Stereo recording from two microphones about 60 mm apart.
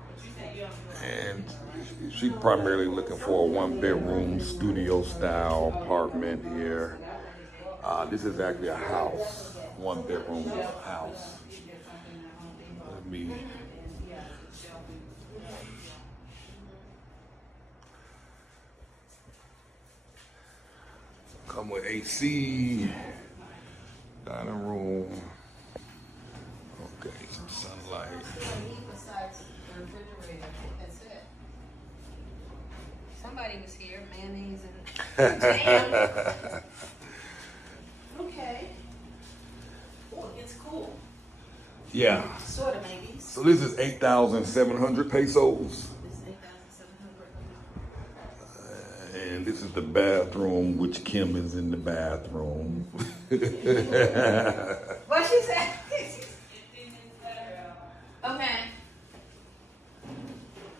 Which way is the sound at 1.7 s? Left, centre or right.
Centre.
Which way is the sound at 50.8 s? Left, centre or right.
Left.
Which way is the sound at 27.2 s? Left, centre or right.
Left.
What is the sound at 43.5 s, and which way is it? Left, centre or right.
A man's voice, centre.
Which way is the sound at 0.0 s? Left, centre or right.
Centre.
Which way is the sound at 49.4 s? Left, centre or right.
Centre.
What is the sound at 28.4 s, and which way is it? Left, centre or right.
Music, centre.